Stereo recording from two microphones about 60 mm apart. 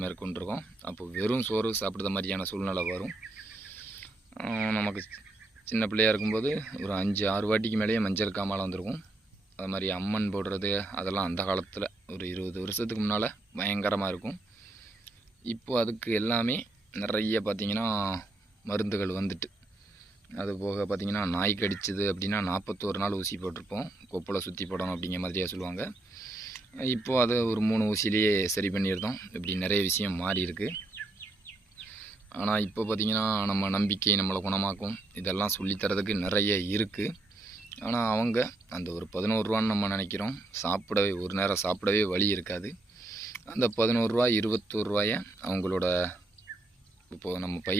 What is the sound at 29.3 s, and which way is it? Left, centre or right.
Speech, left.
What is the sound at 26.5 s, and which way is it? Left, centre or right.
Speech, left.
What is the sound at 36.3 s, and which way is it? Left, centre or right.
Speech, left.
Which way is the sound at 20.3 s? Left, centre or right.
Left.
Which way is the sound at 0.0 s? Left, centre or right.
Left.